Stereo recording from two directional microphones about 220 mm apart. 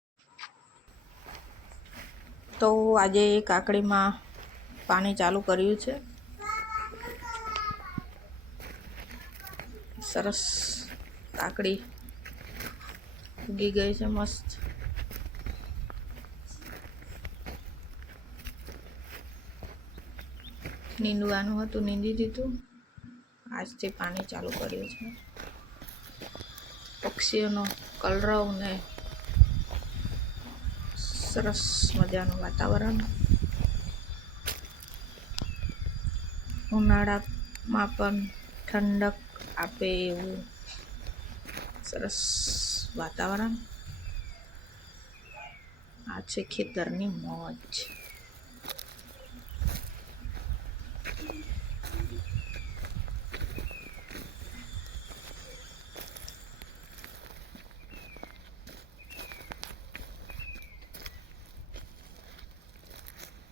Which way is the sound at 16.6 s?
50° right (ahead or behind).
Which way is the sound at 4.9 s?
5° right (ahead or behind).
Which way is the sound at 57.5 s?
50° right (ahead or behind).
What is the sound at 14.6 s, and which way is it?
Run, 45° right (ahead or behind).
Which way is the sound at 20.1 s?
45° right (ahead or behind).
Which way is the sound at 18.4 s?
45° right (ahead or behind).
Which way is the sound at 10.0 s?
5° right (ahead or behind).